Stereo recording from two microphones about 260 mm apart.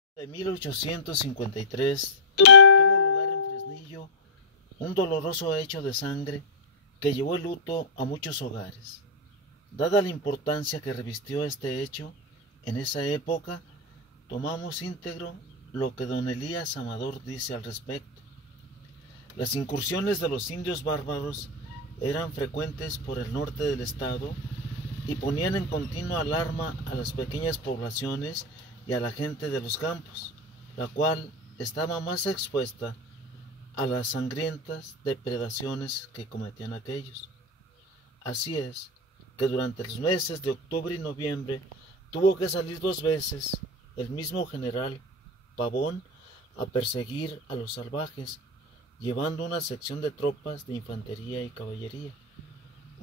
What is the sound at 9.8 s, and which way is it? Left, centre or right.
Speech, centre.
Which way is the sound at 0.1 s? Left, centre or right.
Centre.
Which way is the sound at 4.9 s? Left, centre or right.
Centre.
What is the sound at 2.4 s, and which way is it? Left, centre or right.
Music, left.